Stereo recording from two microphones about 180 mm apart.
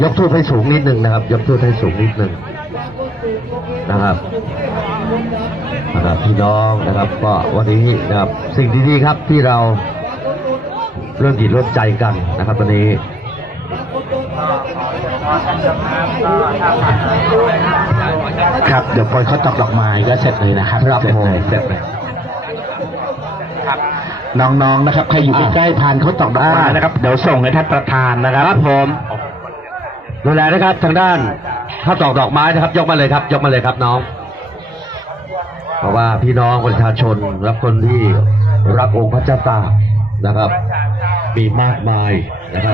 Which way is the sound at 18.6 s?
15° right (ahead or behind).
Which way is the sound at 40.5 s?
65° right (ahead or behind).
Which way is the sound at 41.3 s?
45° right (ahead or behind).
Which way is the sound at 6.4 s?
25° left (ahead or behind).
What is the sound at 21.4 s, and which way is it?
Chatter, 15° right (ahead or behind).